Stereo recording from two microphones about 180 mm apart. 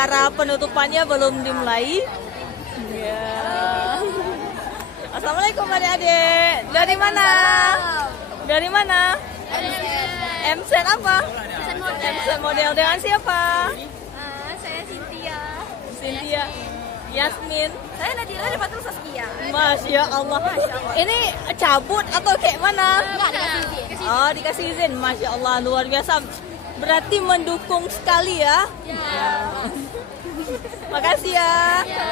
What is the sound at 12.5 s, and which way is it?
Speech, 15° left (ahead or behind).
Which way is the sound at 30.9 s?
15° left (ahead or behind).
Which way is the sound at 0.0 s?
15° left (ahead or behind).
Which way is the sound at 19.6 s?
20° left (ahead or behind).